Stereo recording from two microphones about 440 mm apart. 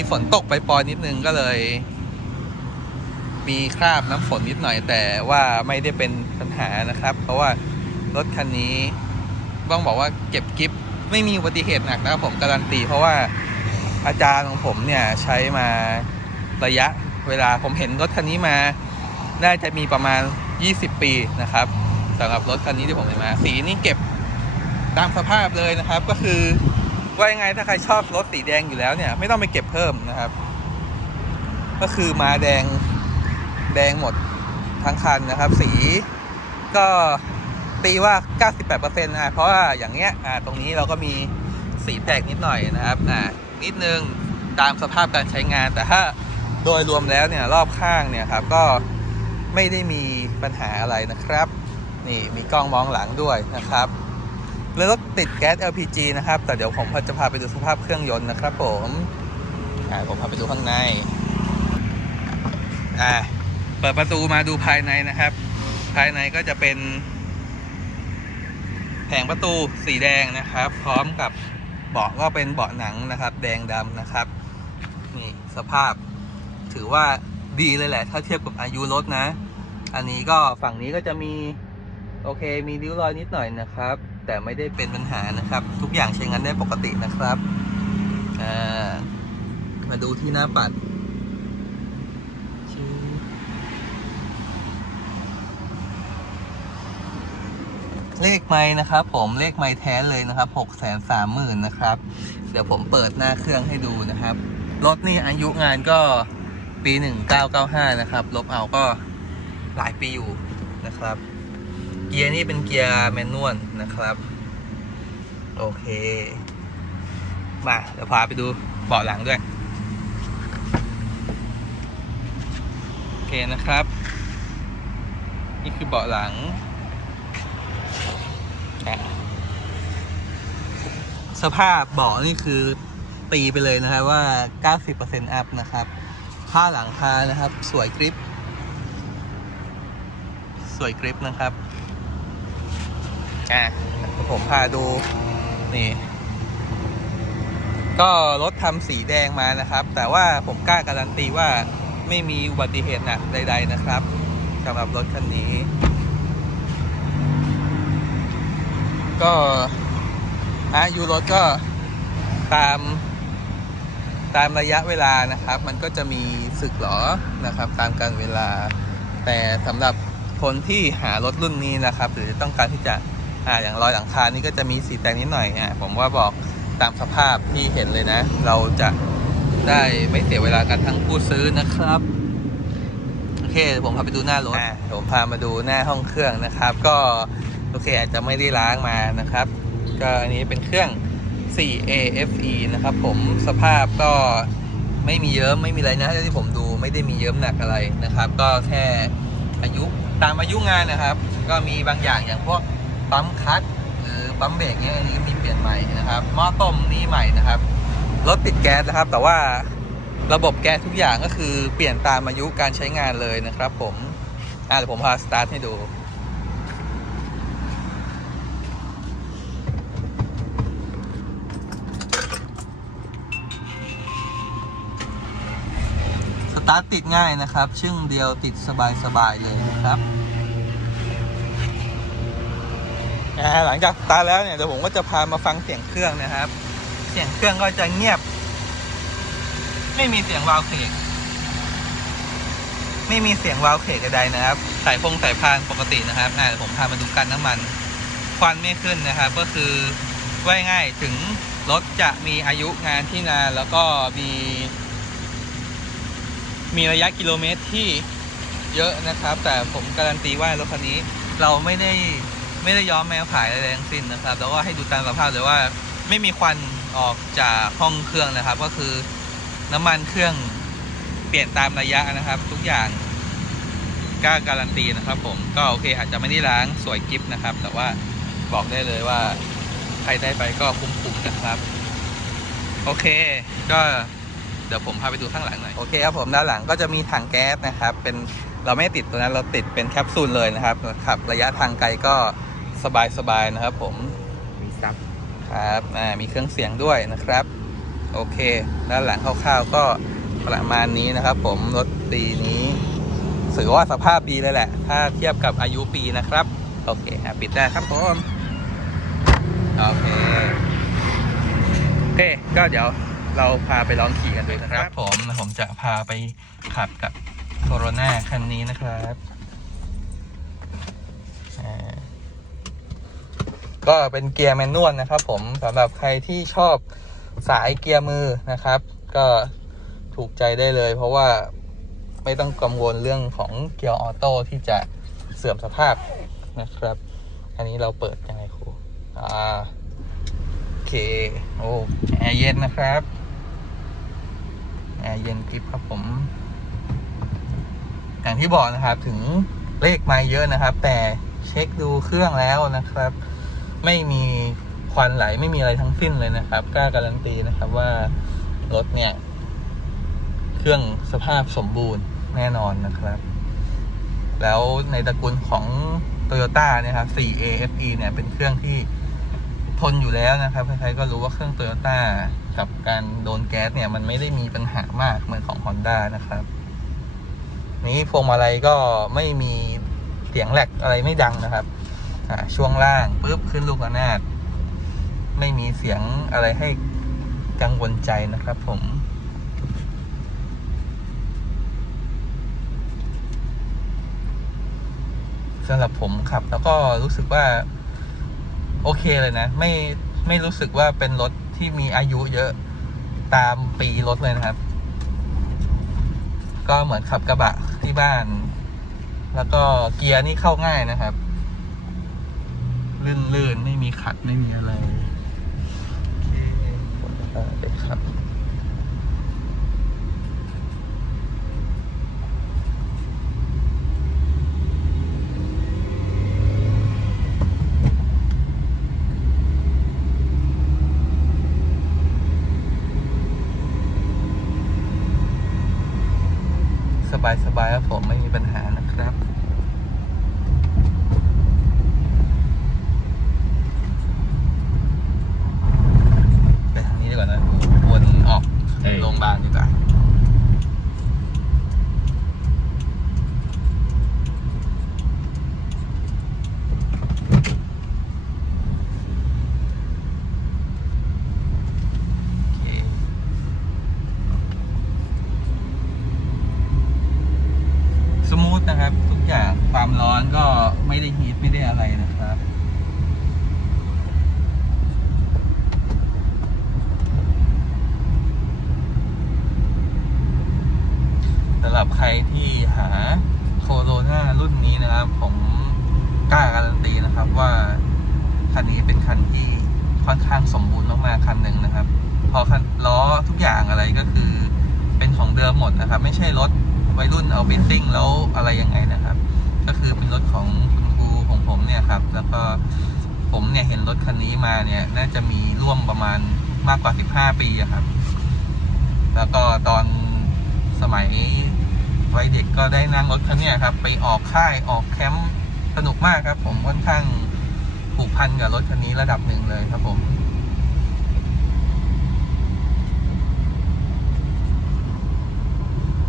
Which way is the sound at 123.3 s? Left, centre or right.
Centre.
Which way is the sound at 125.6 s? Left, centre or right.
Centre.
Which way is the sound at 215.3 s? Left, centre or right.
Centre.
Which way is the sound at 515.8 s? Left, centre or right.
Centre.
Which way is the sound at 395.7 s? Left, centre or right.
Centre.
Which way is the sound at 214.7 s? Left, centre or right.
Centre.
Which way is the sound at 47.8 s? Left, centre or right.
Centre.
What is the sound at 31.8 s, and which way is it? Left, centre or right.
Speech, centre.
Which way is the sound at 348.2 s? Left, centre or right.
Centre.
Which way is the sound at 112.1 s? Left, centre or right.
Centre.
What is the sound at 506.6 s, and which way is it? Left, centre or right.
Speech, centre.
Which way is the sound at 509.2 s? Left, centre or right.
Centre.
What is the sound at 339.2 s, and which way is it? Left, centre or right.
Speech, centre.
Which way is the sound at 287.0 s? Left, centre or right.
Centre.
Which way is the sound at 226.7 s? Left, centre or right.
Centre.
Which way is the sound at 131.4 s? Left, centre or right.
Centre.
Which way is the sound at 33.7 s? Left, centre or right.
Centre.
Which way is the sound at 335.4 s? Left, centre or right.
Centre.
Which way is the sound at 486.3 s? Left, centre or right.
Centre.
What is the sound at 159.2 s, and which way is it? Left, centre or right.
Speech, centre.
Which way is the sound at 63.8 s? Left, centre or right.
Centre.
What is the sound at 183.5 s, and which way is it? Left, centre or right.
Speech, centre.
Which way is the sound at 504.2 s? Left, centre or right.
Centre.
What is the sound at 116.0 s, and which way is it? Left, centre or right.
Speech, centre.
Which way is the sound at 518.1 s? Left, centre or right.
Centre.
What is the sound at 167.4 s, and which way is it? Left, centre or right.
Speech, centre.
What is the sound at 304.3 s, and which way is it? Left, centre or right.
Speech, centre.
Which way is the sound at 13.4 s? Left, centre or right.
Centre.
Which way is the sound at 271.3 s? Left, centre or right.
Centre.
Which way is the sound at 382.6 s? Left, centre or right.
Centre.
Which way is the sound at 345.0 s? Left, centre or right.
Centre.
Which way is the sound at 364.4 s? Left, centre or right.
Centre.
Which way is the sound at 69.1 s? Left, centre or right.
Centre.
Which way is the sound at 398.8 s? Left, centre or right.
Centre.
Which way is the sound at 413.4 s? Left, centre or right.
Centre.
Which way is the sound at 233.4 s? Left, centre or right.
Centre.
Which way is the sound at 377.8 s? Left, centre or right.
Centre.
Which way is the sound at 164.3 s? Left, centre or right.
Centre.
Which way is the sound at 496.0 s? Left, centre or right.
Centre.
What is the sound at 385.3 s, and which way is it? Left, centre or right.
Speech, centre.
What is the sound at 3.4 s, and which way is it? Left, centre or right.
Speech, centre.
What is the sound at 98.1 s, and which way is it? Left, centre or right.
Speech, centre.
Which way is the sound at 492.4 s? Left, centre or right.
Centre.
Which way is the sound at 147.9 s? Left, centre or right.
Centre.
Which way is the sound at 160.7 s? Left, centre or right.
Centre.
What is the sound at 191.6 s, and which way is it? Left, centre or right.
Speech, centre.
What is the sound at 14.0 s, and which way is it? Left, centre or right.
Speech, centre.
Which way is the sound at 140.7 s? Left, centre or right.
Centre.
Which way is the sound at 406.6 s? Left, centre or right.
Centre.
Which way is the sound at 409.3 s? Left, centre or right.
Centre.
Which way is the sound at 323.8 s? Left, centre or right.
Centre.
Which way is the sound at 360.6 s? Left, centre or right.
Centre.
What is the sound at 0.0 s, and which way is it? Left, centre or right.
Speech, centre.